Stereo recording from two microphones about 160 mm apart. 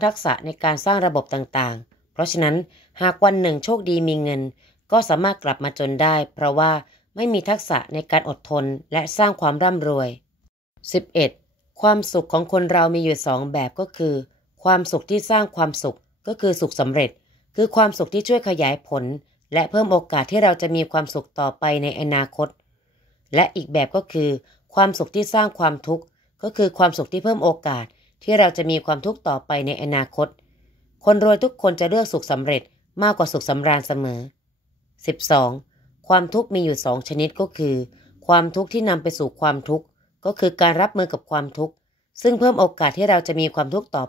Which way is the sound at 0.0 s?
30° left (ahead or behind).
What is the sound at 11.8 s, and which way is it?
Speech, 30° left (ahead or behind).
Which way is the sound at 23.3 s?
35° left (ahead or behind).